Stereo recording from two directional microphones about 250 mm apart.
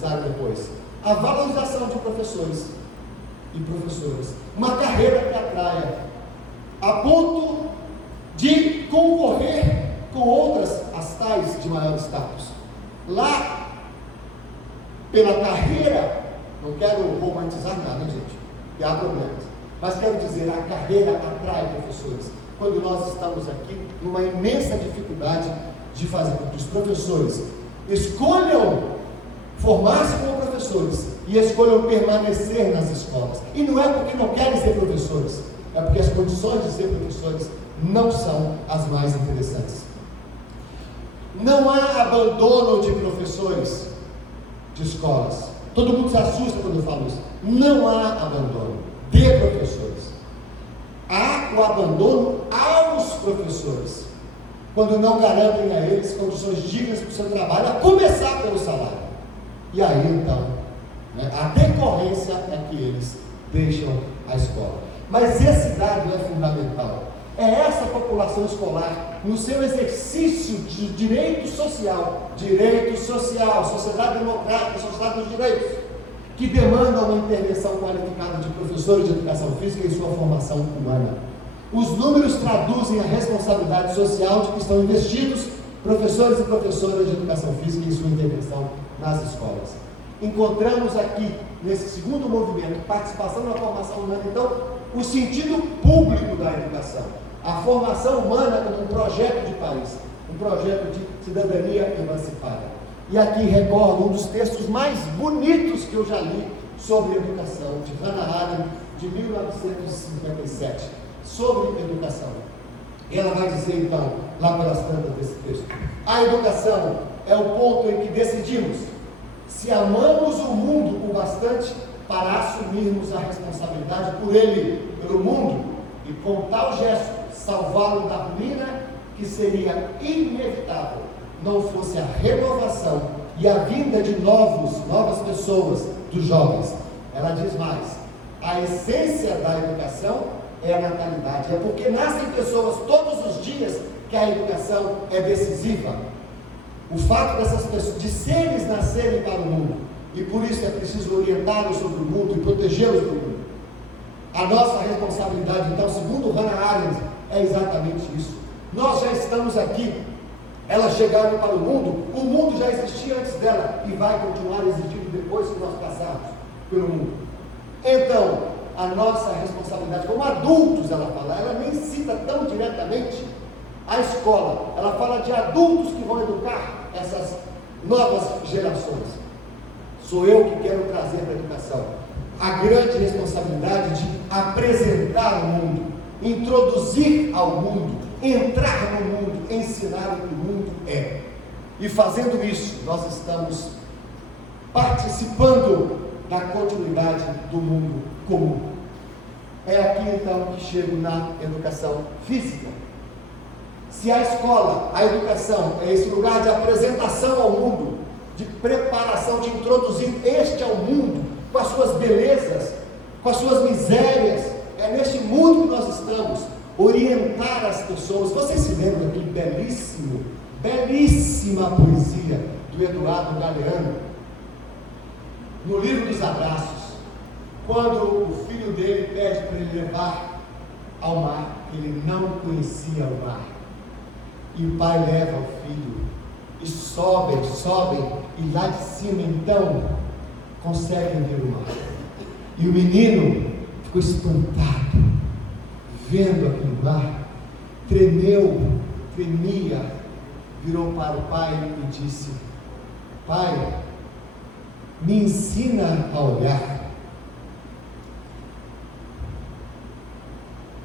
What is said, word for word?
depois. A valorização de professores e professoras. Uma carreira que atraia, a ponto de concorrer com outras, as tais de maior status. Lá, pela carreira, não quero romantizar nada, gente, que há problemas, mas quero dizer, a carreira atrai professores. Quando nós estamos aqui, numa imensa dificuldade de fazer com que os professores escolham formar-se como professores e escolham permanecer nas escolas. E não é porque não querem ser professores, é porque as condições de ser professores não são as mais interessantes. Não há abandono de professores de escolas. Todo mundo se assusta quando eu falo isso. Não há abandono de professores. Há o abandono aos professores, quando não garantem a eles condições dignas para o seu trabalho, a começar pelo salário. E aí então, né, a decorrência é que eles deixam a escola. Mas esse dado é fundamental. É essa população escolar, no seu exercício de direito social, direito social, sociedade democrática, sociedade dos direitos, que demanda uma intervenção qualificada de professores de educação física em sua formação humana. Os números traduzem a responsabilidade social de que estão investidos professores e professoras de educação física em sua intervenção nas escolas. Encontramos aqui, nesse segundo movimento, participação na formação humana, então, o sentido público da educação, a formação humana como um projeto de país, um projeto de cidadania emancipada. E aqui recordo um dos textos mais bonitos que eu já li sobre educação, de Hannah Arendt, de mil novecentos e cinquenta e sete, sobre educação. E ela vai dizer então, lá pelas tantas desse texto: a educação é o ponto em que decidimos se amamos o mundo o bastante para assumirmos a responsabilidade por ele, pelo mundo, e com tal gesto salvá-lo da ruína que seria inevitável, não fosse a renovação e a vinda de novos, novas pessoas, dos jovens. Ela diz mais: a essência da educação é a natalidade. É porque nascem pessoas todos os dias que a educação é decisiva. O fato dessas pessoas, de seres nascerem para o mundo, e por isso é preciso orientá-los sobre o mundo e protegê-los do mundo. A nossa responsabilidade, então, segundo Hannah Arendt, é exatamente isso. Nós já estamos aqui, elas chegaram para o mundo, o mundo já existia antes dela e vai continuar existindo depois que nós passarmos pelo mundo. Então, a nossa responsabilidade como adultos, ela fala, ela nem cita tão diretamente a escola, ela fala de adultos que vão educar essas novas gerações. Sou eu que quero trazer para a educação a grande responsabilidade de apresentar o mundo, introduzir ao mundo, entrar no mundo, ensinar o que o mundo é. E fazendo isso, nós estamos participando da continuidade do mundo comum. É aqui então que chego na educação física. Se a escola, a educação, é esse lugar de apresentação ao mundo, de preparação, de introduzir este ao mundo, com as suas belezas, com as suas misérias, é neste mundo que nós estamos, orientar as pessoas. Vocês se lembram daquele belíssimo, belíssima poesia do Eduardo Galeano, no livro dos abraços, quando o filho dele pede para ele levar ao mar, ele não conhecia o mar, e o pai leva o filho, e sobem, sobem, e lá de cima então conseguem ver o mar, e o menino ficou espantado, vendo aquele mar, tremeu, tremia, virou para o pai e disse: pai, me ensina a olhar.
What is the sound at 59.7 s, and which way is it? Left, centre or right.
A man's voice, right.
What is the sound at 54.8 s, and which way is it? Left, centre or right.
A man's voice, right.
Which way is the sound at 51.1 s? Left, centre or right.
Right.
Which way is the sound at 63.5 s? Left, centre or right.
Right.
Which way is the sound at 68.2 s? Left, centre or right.
Right.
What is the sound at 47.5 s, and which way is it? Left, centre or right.
A man's voice, right.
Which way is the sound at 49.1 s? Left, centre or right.
Right.